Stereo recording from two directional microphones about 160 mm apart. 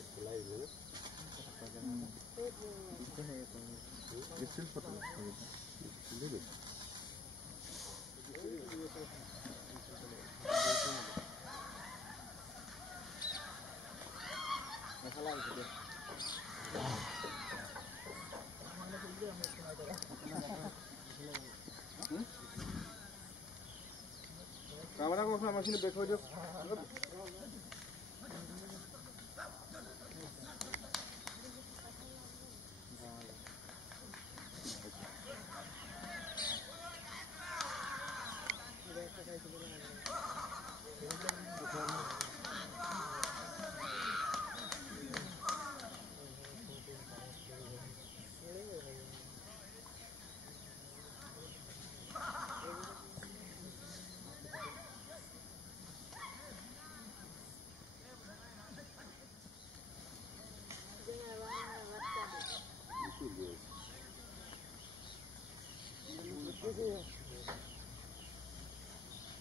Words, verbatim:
Kamera kok sama sini back video.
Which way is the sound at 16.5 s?
Centre (ahead or behind).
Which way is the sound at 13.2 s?
25° left (ahead or behind).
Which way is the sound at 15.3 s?
Centre (ahead or behind).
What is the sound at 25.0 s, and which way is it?
Speech, 25° left (ahead or behind).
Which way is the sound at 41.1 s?
Centre (ahead or behind).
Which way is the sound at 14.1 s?
Centre (ahead or behind).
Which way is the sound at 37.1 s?
Centre (ahead or behind).